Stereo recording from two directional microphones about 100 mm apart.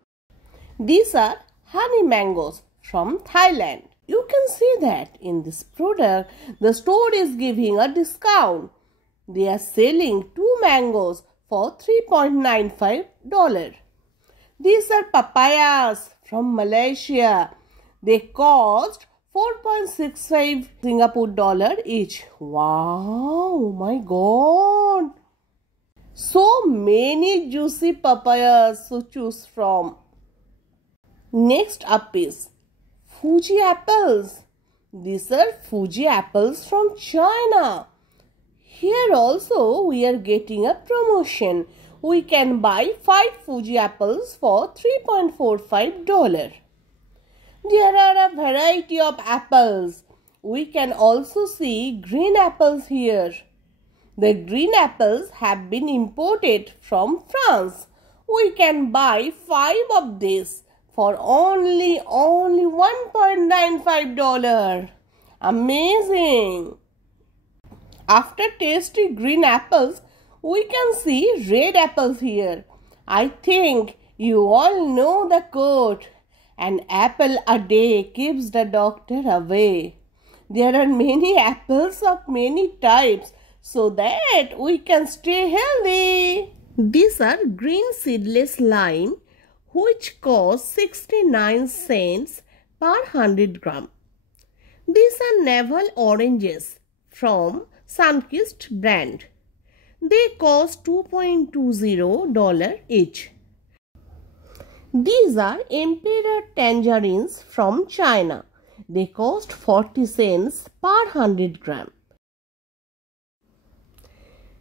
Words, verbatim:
These are honey mangoes from Thailand. You can see that in this product, the store is giving a discount. They are selling two mangoes for three point nine five dollars. These are papayas from Malaysia. They cost four point six five Singapore dollar each. Wow, my God! So many juicy papayas to choose from. Next up is Fuji apples. These are Fuji apples from China. Here also we are getting a promotion. We can buy five Fuji apples for three point four five dollars. There are a variety of apples. We can also see green apples here. The green apples have been imported from France. We can buy five of these for only, only one point nine five dollars. Amazing! After tasty green apples, we can see red apples here. I think you all know the quote, an apple a day keeps the doctor away. There are many apples of many types so that we can stay healthy. These are green seedless lime which cost sixty-nine cents per one hundred gram. These are navel oranges from Sunkist brand. They cost two point two zero dollars each. These are Emperor tangerines from China. They cost forty cents per one hundred gram.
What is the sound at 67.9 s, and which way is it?
A woman's voice, 55° right (ahead or behind).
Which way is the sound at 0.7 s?
50° right (ahead or behind).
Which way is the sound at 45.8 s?
50° right (ahead or behind).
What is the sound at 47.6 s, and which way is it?
A woman's voice, 55° right (ahead or behind).